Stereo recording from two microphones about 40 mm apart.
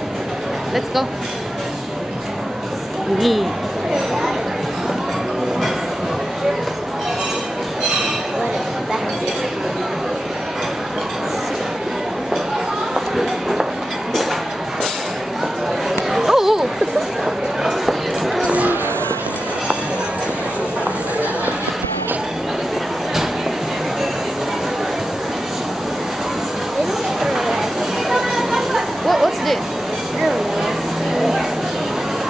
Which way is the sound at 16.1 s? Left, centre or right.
Centre.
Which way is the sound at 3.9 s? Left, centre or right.
Centre.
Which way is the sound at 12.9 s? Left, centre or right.
Centre.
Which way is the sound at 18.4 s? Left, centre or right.
Right.